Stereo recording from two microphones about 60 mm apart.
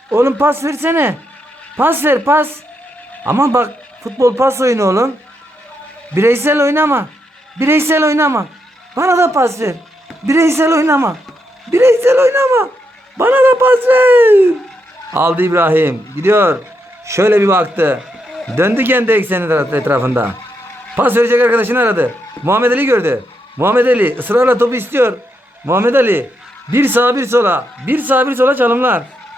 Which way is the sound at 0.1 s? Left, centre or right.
Right.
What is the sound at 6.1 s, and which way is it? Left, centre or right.
A man's voice, right.